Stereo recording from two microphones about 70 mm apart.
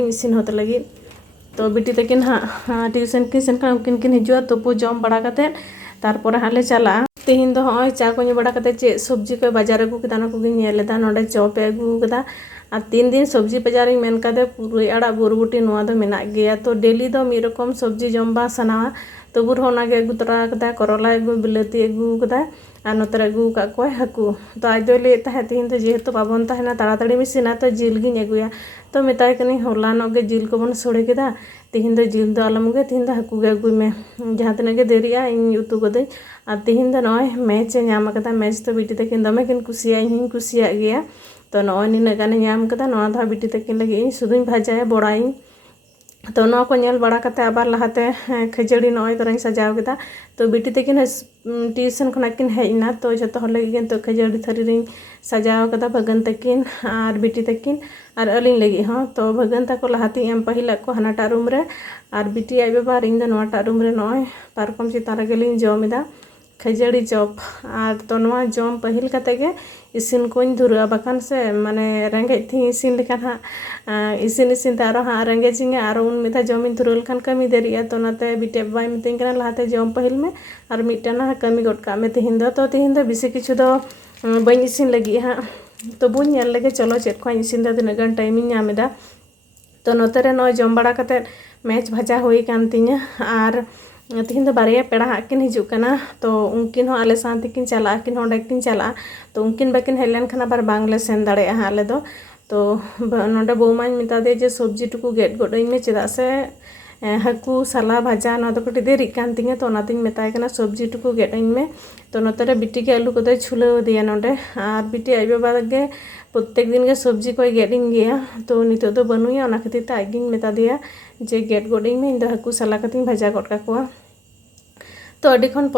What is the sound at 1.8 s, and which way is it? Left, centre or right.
A woman's voice, left.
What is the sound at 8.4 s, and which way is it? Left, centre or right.
A woman's voice, left.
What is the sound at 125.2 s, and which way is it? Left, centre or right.
A woman's voice, left.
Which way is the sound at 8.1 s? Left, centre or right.
Left.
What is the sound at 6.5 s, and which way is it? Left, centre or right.
A woman's voice, left.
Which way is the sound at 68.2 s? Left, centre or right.
Left.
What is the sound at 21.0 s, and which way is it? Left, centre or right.
Speech, left.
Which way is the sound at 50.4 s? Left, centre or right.
Left.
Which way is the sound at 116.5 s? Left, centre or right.
Left.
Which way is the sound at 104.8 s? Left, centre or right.
Left.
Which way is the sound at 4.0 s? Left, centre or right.
Left.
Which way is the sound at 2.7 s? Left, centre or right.
Left.